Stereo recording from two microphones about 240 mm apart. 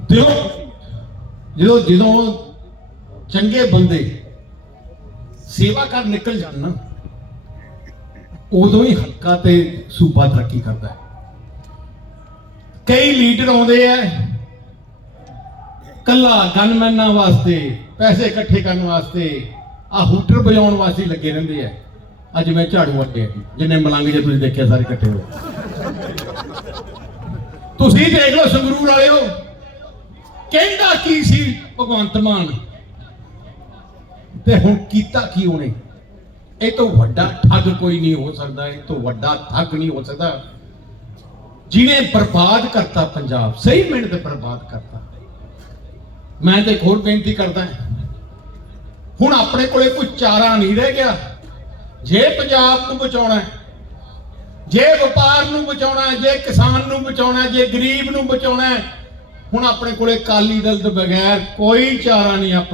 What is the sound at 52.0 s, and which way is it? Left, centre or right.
A man's voice, right.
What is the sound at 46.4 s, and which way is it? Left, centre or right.
A man's voice, right.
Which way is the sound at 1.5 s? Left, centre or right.
Right.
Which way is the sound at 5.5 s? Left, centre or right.
Right.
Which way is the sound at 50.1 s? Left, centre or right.
Right.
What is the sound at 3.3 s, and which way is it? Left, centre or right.
A man's voice, right.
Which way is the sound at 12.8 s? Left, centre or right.
Right.